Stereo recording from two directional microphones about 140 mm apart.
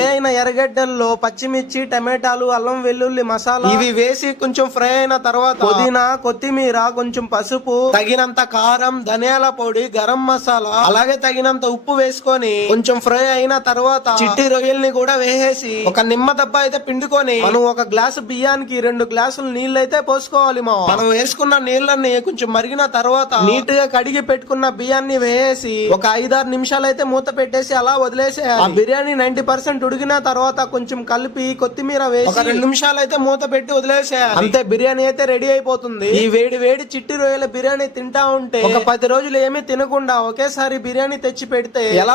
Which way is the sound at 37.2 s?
25° left (ahead or behind).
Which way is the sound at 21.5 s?
60° left (ahead or behind).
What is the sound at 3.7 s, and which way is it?
Speech, 50° left (ahead or behind).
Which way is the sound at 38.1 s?
40° left (ahead or behind).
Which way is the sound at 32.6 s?
70° left (ahead or behind).